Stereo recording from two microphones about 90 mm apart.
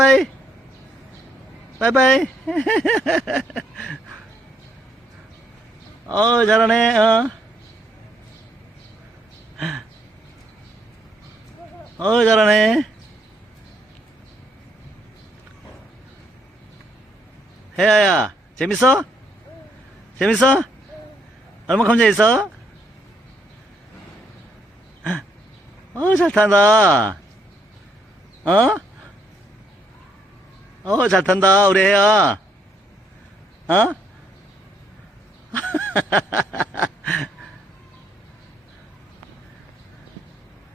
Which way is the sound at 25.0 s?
10° left (ahead or behind).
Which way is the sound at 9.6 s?
5° left (ahead or behind).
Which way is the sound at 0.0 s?
10° left (ahead or behind).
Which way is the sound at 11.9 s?
10° left (ahead or behind).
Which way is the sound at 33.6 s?
20° left (ahead or behind).